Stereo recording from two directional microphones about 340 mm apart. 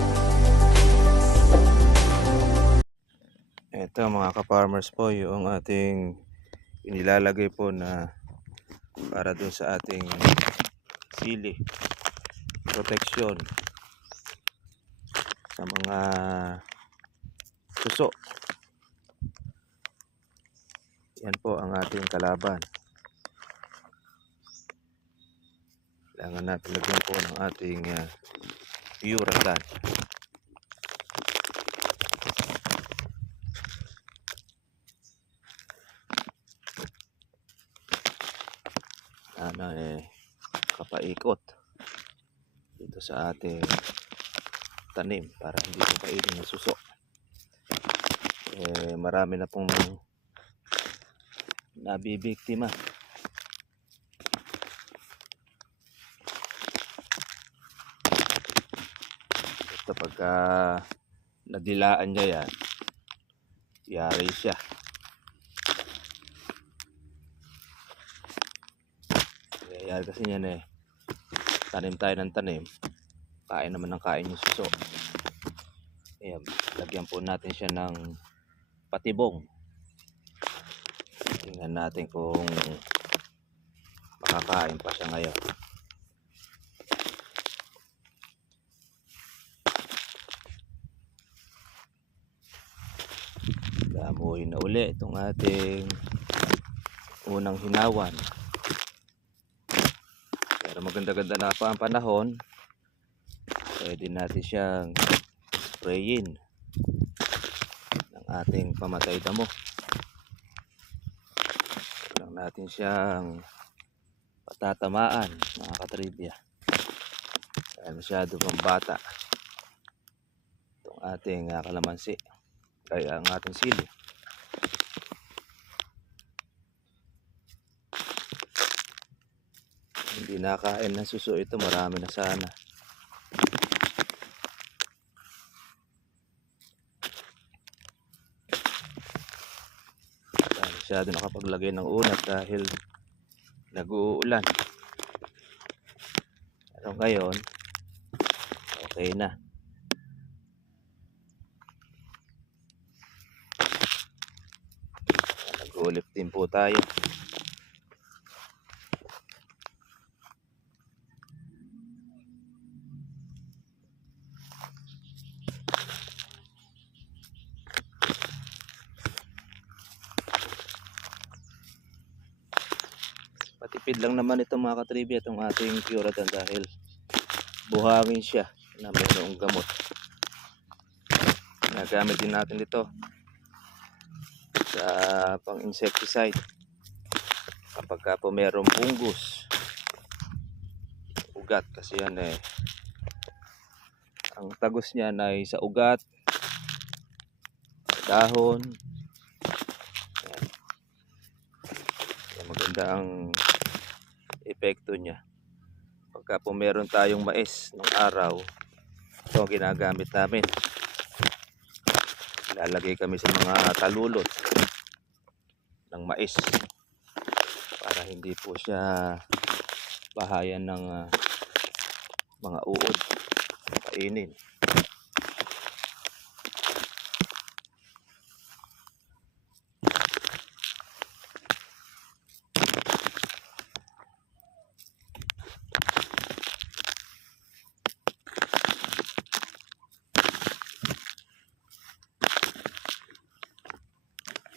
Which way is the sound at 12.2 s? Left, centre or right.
Right.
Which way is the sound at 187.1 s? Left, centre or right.
Right.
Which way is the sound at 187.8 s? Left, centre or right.
Centre.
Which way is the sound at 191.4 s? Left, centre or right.
Centre.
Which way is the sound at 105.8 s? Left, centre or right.
Centre.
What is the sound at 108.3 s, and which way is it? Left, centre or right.
Speech, right.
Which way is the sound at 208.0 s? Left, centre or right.
Centre.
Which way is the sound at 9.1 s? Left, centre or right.
Centre.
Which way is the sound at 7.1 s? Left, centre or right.
Right.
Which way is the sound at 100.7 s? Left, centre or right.
Centre.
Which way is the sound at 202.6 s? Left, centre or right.
Centre.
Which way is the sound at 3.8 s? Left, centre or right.
Centre.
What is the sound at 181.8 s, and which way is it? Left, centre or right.
Speech, centre.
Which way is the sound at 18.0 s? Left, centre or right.
Right.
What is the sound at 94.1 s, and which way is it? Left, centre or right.
Speech, centre.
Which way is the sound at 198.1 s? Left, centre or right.
Centre.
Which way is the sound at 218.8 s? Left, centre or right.
Centre.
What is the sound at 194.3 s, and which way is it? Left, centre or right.
Speech, centre.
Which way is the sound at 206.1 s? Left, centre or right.
Right.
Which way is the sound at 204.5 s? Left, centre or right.
Centre.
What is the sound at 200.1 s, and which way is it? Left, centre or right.
Crunch, centre.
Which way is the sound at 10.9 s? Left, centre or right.
Right.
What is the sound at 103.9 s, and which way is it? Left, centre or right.
Speech, centre.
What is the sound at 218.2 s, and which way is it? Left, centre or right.
Speech, right.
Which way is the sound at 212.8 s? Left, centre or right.
Right.